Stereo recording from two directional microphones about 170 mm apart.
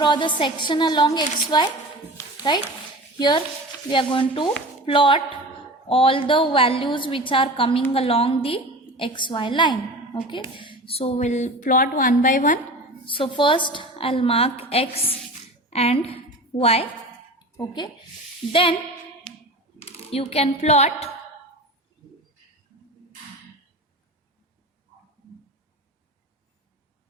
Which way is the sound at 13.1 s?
30° left (ahead or behind).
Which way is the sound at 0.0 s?
30° left (ahead or behind).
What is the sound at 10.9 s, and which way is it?
A woman's voice, 40° left (ahead or behind).